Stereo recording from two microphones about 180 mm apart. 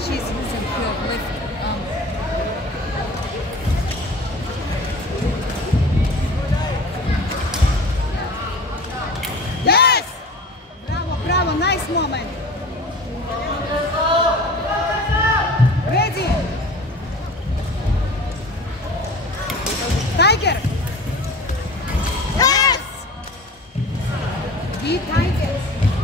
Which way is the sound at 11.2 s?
65° left (ahead or behind).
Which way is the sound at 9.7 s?
60° left (ahead or behind).